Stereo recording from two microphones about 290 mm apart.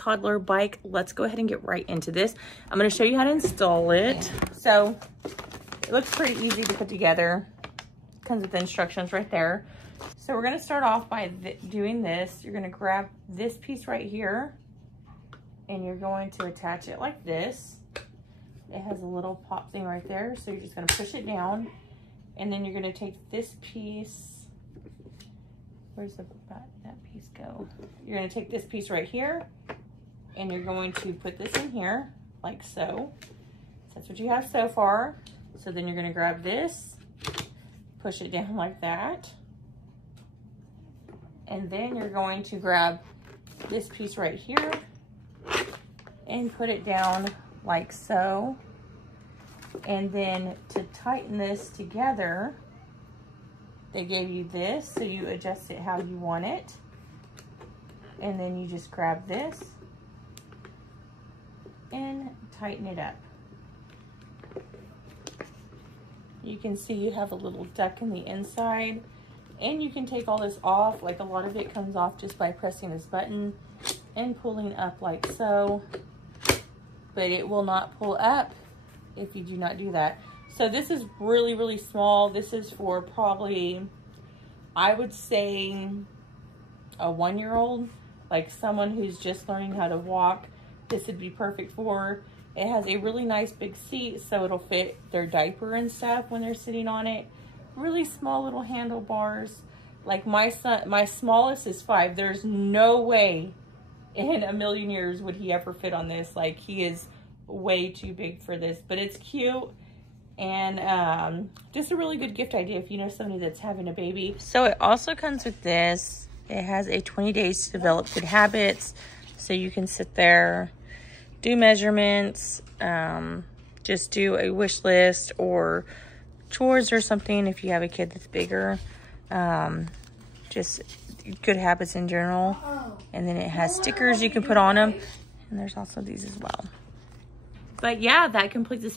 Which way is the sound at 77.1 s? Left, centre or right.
Centre.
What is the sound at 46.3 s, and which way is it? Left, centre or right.
A woman's voice, centre.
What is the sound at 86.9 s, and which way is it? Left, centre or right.
Speech, centre.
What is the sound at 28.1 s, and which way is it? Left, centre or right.
A woman's voice, centre.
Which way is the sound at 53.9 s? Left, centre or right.
Centre.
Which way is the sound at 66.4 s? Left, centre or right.
Centre.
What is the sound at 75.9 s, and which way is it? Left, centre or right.
Shuffling cards, centre.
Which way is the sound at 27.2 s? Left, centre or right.
Centre.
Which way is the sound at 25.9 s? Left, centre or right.
Centre.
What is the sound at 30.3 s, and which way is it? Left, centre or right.
A woman's voice, centre.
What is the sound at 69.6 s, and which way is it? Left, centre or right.
Speech, centre.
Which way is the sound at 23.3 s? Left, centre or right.
Centre.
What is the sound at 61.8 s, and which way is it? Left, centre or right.
A woman's voice, centre.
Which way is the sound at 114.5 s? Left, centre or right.
Centre.